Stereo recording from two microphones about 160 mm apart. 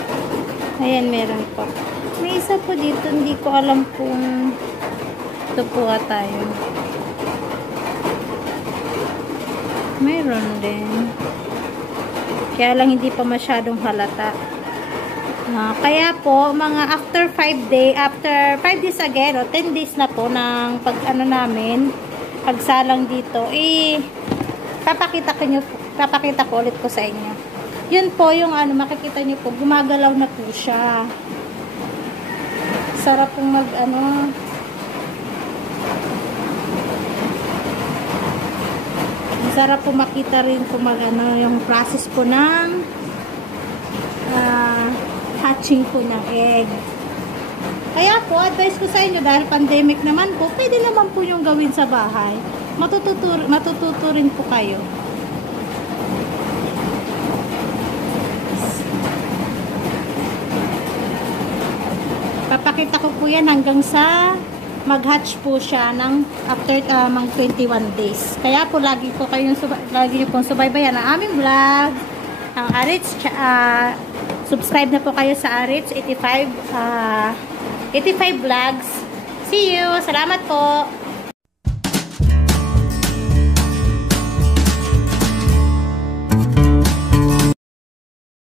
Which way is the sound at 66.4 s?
40° right (ahead or behind).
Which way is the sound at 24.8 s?
15° right (ahead or behind).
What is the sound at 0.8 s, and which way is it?
Speech, 5° right (ahead or behind).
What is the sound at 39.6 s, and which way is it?
A woman's voice, 45° right (ahead or behind).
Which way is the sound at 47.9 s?
45° right (ahead or behind).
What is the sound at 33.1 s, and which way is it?
A woman's voice, 50° right (ahead or behind).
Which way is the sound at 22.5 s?
10° right (ahead or behind).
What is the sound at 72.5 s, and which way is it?
A woman's voice, 15° right (ahead or behind).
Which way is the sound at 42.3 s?
50° right (ahead or behind).